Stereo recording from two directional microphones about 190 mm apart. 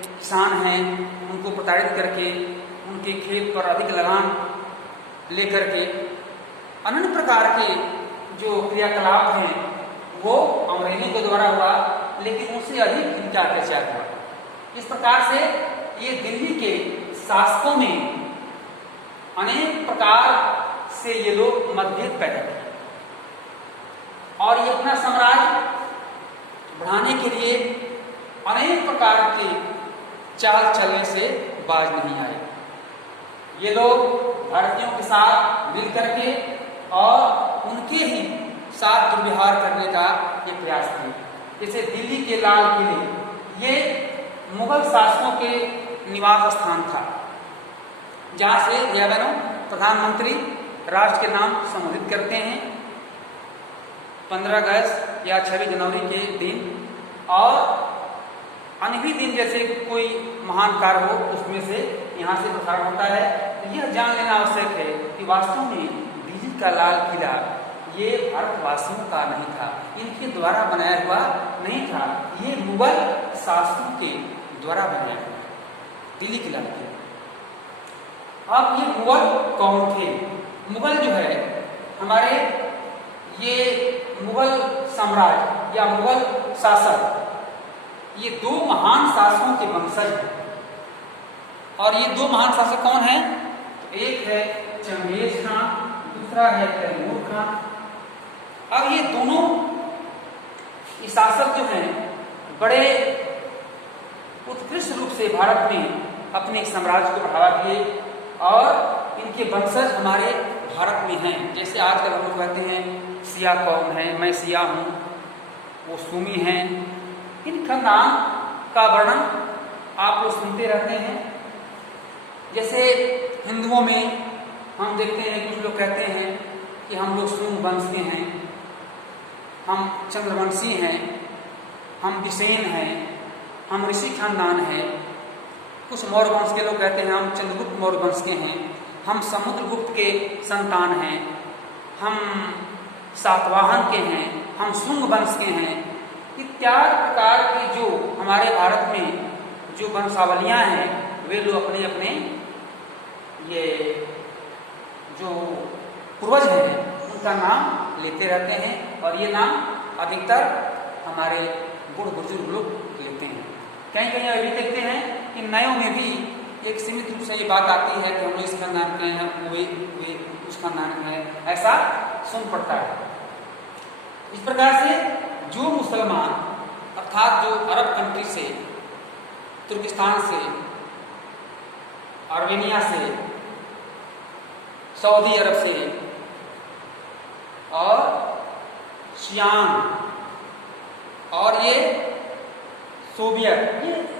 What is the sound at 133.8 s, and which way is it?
A man's voice, 10° right (ahead or behind).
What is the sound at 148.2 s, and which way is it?
A man's voice, 10° right (ahead or behind).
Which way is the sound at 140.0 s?
10° right (ahead or behind).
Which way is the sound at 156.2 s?
15° right (ahead or behind).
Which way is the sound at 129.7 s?
15° right (ahead or behind).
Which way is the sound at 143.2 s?
10° right (ahead or behind).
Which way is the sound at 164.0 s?
15° right (ahead or behind).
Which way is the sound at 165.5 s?
10° right (ahead or behind).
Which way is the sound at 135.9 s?
15° right (ahead or behind).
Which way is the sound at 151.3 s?
10° right (ahead or behind).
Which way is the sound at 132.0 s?
15° right (ahead or behind).